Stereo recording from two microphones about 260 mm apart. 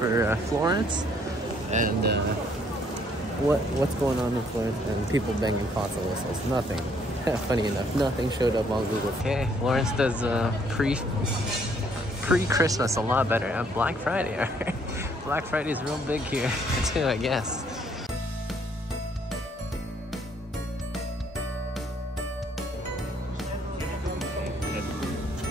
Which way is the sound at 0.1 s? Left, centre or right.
Centre.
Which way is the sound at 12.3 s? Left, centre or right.
Centre.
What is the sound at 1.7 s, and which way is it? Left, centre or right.
Speech, right.